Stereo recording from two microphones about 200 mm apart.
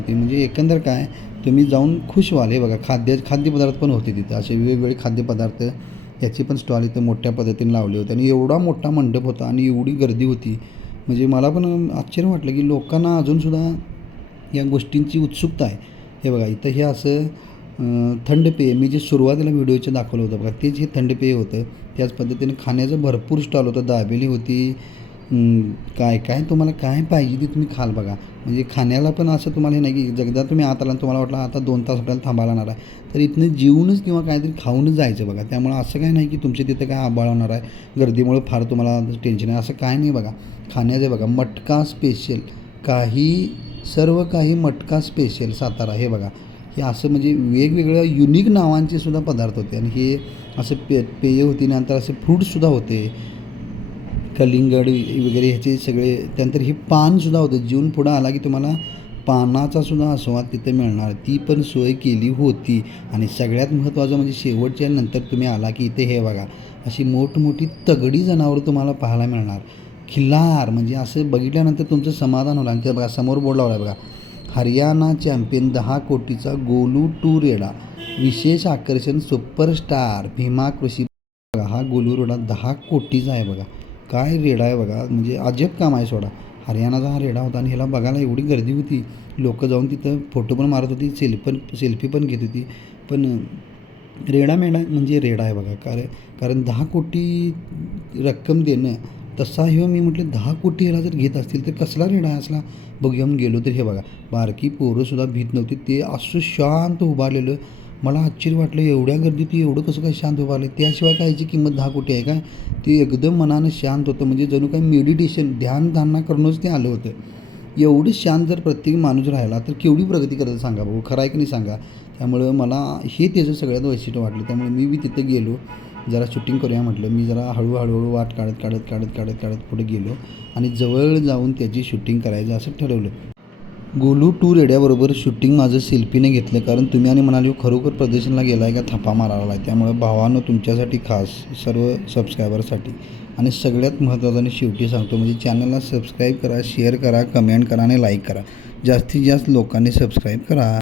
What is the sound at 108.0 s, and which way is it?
A man's voice, 30° left (ahead or behind).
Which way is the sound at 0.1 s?
30° left (ahead or behind).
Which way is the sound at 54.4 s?
30° left (ahead or behind).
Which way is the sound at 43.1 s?
25° left (ahead or behind).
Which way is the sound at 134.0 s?
25° left (ahead or behind).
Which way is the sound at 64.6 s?
30° left (ahead or behind).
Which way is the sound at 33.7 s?
20° left (ahead or behind).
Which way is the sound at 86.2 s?
30° left (ahead or behind).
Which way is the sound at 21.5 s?
30° left (ahead or behind).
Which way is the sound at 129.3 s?
30° left (ahead or behind).